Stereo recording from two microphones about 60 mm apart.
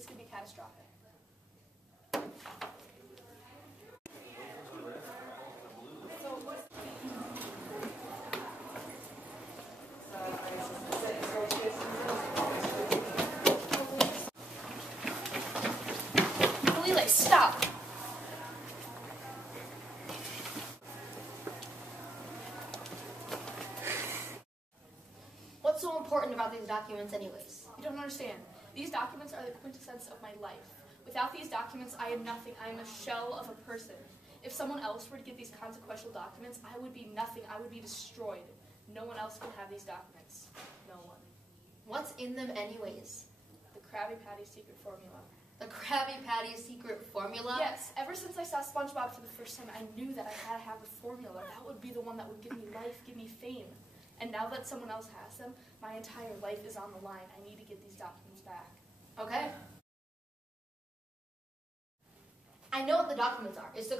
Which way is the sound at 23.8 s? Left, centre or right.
Right.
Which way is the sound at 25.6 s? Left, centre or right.
Centre.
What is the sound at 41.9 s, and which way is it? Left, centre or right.
A woman's voice, centre.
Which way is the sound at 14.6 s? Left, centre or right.
Centre.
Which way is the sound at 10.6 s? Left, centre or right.
Centre.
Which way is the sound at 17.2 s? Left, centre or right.
Centre.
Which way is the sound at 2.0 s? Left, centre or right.
Centre.